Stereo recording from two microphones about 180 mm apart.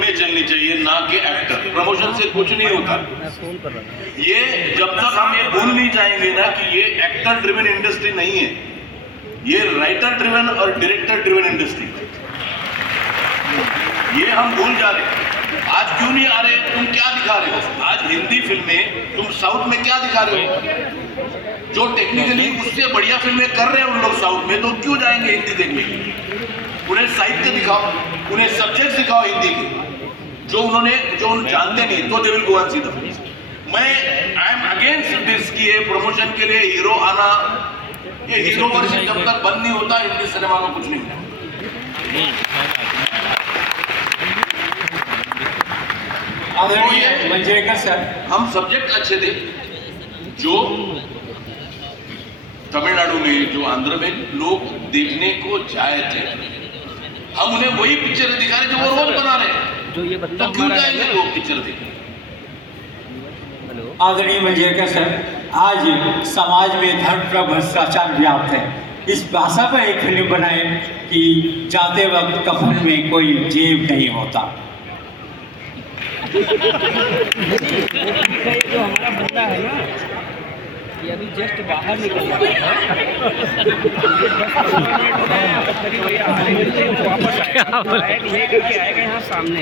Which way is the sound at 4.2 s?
15° right (ahead or behind).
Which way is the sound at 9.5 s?
15° right (ahead or behind).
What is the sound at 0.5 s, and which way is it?
A man's voice, 15° right (ahead or behind).